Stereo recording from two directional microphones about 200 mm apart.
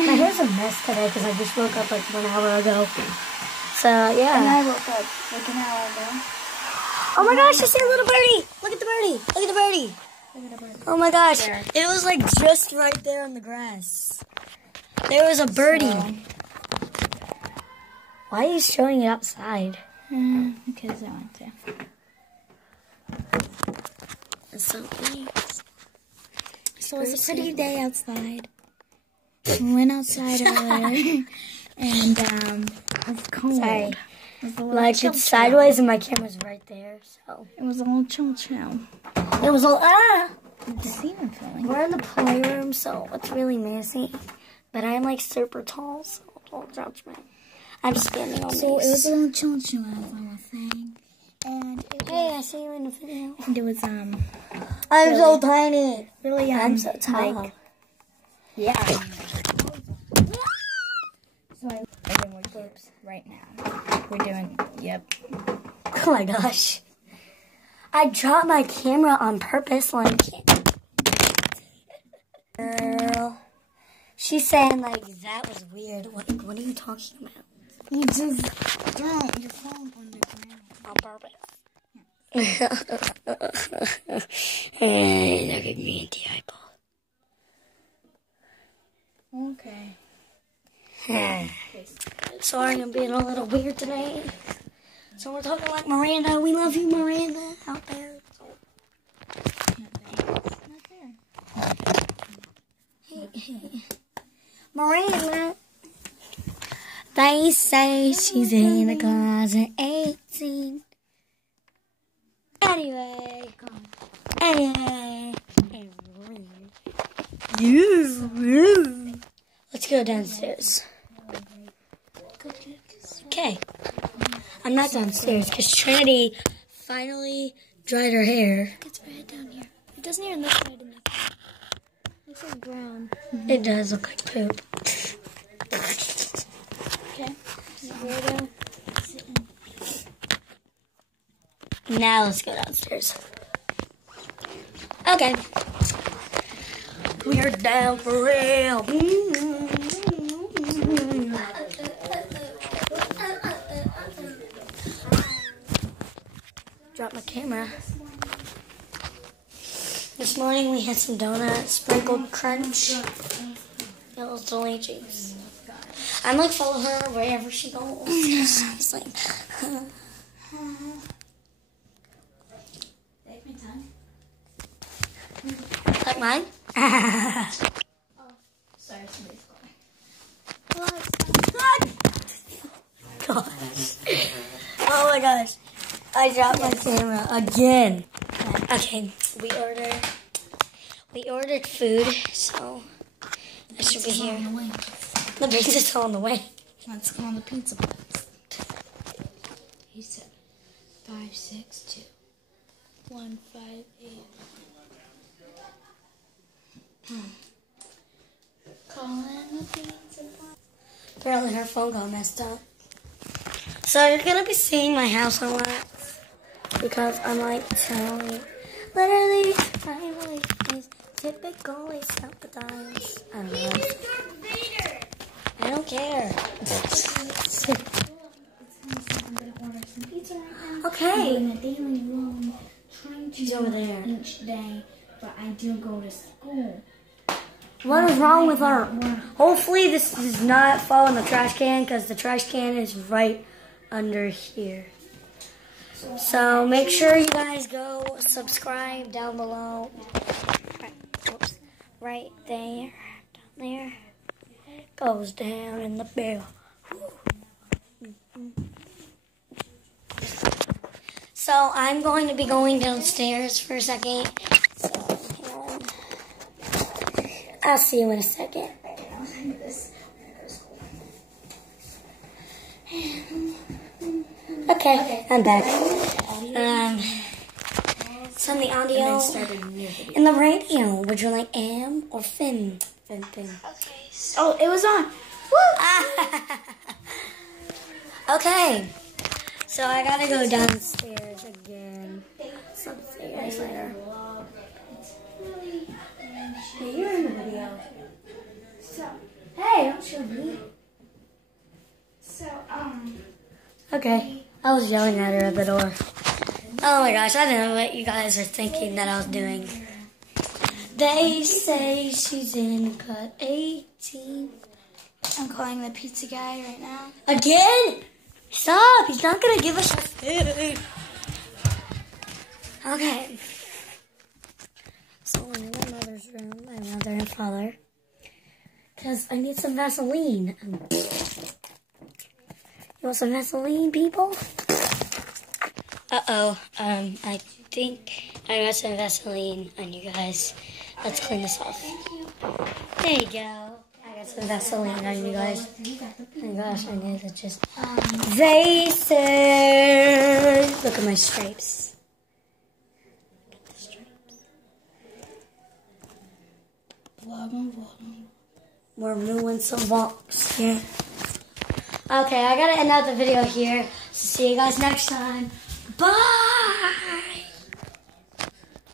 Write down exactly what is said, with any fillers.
My hair's a mess today because I just woke up like one hour ago. So, yeah. And I woke up like an hour ago. Oh my gosh, I see a little birdie. Look at the birdie. Look at the birdie. Look at the birdie. Oh my gosh. There. It was like just right there in the grass. There was a birdie. So, why are you showing it outside? Mm, because I want to. It's so nice. So it's a pretty day outside. We went outside earlier, and um, it was cold. Sorry. It was like chill it's chill. Sideways, and my camera's right there. So it was a little chill chill. It was all ah. The ceiling feeling. We're in the playroom, so it's really messy. But I'm like super tall, so don't judge me. I'm standing on So these. It was a little chill chill on the thing. And it hey, was, I see you in the video. And it was um. I'm really, so tiny. Really, um, I'm so tall. Like, yeah. So I, we're doing wood clips right now. We're doing. Yep. Oh my gosh! I dropped my camera on purpse. Like, girl, she's saying like that was weird. What? What are you talking about? You just dropped your phone on the ground on purpose. Hey, look at me, the eyeball. Okay. Sorry, I'm being a little weird today. So we're talking like Miranda. We love you, Miranda, out there. Not there. Hey, hey. Miranda. They say she's in the closet eighteen. Anyway, anyway, you. Let's go downstairs. Okay, I'm not downstairs because Trinity finally dried her hair. It's right down here. It doesn't even look right in there. It looks like brown. Mm-hmm. It does look like poop. Okay, weirdo. Now let's go downstairs. Okay. We are down for real. Drop my camera. This morning we had some donuts, sprinkled crunch. It was delicious. I'm like follow her wherever she goes. She's like, huh. Like mine? Oh, sorry, somebody's calling. Gosh. Oh my gosh. I dropped my camera again. Okay, we ordered we ordered food, so it should be here. The pizza's on the way. Let's go on the pizza box. He said five six two. one five eight. Calling the pizza. Apparently her phone got messed up. So you're gonna be seeing my house a lot because I'm like telling, literally, I believe is typically self-dies. I don't know. I don't care. Okay. She's over there each day, but I do go to school. What is wrong with her? Hopefully this does not fall in the trash can because the trash can is right under here. So make sure you guys go subscribe down below. Right, oops, right there, down there. Goes down in the barrel. So I'm going to be going downstairs for a second. So, I'll see you in a second. Okay, I'm back. Um, so in the audio, in the radio, would you like am or fin? Fin, fin. Okay. So oh, it was on. Woo! Okay. So I gotta go downstairs again. So see you guys later. Hey, you're in the video. So, hey, don't show me. So, um. Okay, I was yelling at her at the door. Oh my gosh, I don't know what you guys are thinking that I was doing. They say she's in cut eighteen. I'm calling the pizza guy right now. Again? Stop! He's not gonna give us our food. Okay. So I'm in my mother's room, my mother and father, because I need some Vaseline. You want some Vaseline, people? Uh-oh. Um, I think I got some Vaseline on you guys. Let's clean this off. There you go. I got some Vaseline on you guys. Oh my gosh, I need to just... They said... Look at my stripes. Look at the stripes. We're doing some walks here. Okay, I gotta end out the video here. So see you guys next time. Bye!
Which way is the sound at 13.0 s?
20° right (ahead or behind).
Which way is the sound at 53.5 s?
55° right (ahead or behind).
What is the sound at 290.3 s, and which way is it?
A woman's voice, 5° left (ahead or behind).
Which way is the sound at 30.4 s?
65° left (ahead or behind).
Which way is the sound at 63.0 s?
45° right (ahead or behind).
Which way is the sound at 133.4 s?
65° left (ahead or behind).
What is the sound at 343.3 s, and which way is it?
A woman's voice, centre (ahead or behind).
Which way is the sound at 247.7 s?
10° right (ahead or behind).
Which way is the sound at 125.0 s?
40° left (ahead or behind).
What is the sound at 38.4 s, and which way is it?
Speech, 45° right (ahead or behind).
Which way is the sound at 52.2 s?
10° left (ahead or behind).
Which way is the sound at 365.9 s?
25° right (ahead or behind).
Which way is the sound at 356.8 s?
30° left (ahead or behind).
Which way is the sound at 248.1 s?
10° left (ahead or behind).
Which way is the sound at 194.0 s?
5° right (ahead or behind).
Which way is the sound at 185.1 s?
10° right (ahead or behind).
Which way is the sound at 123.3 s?
Centre (ahead or behind).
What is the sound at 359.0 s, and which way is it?
Speech, 10° right (ahead or behind).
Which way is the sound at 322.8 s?
5° left (ahead or behind).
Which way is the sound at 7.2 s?
10° right (ahead or behind).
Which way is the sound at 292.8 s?
15° left (ahead or behind).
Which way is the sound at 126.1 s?
60° left (ahead or behind).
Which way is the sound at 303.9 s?
10° left (ahead or behind).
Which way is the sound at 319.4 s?
5° right (ahead or behind).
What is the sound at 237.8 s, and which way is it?
A woman's voice, 10° left (ahead or behind).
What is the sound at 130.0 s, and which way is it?
Speech, 10° right (ahead or behind).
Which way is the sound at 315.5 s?
5° left (ahead or behind).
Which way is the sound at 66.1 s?
5° left (ahead or behind).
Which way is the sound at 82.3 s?
15° left (ahead or behind).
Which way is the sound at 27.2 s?
10° right (ahead or behind).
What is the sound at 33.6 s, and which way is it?
A woman's voice, centre (ahead or behind).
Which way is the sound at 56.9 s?
Centre (ahead or behind).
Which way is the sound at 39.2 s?
25° left (ahead or behind).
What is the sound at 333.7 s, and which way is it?
Speech, 15° right (ahead or behind).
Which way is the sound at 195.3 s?
20° right (ahead or behind).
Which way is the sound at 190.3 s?
20° right (ahead or behind).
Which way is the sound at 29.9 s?
80° left.